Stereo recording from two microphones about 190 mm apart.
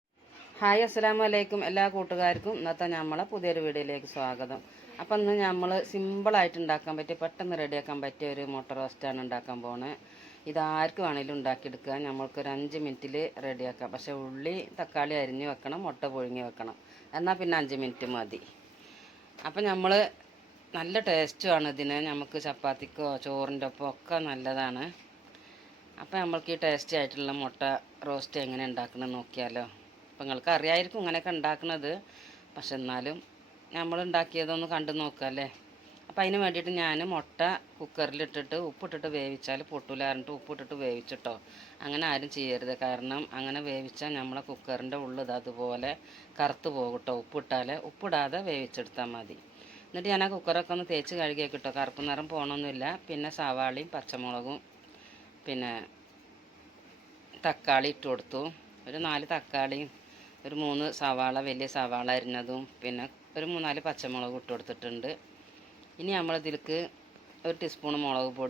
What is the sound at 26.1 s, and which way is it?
Speech, centre (ahead or behind).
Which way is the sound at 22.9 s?
Centre (ahead or behind).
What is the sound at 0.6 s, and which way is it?
A woman's voice, 10° left (ahead or behind).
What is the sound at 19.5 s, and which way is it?
Speech, centre (ahead or behind).